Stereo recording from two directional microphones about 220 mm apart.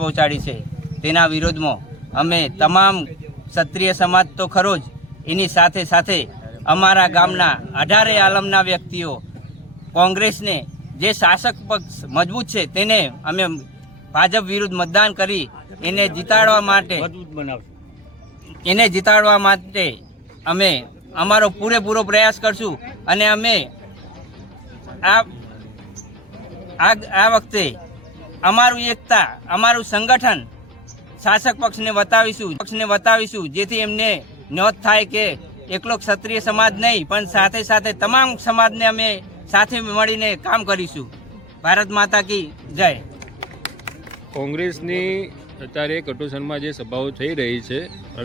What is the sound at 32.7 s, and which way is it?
Speech, 30° left (ahead or behind).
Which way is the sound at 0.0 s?
5° left (ahead or behind).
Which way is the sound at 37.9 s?
10° left (ahead or behind).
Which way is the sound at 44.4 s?
5° left (ahead or behind).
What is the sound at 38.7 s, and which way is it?
A man's voice, 30° left (ahead or behind).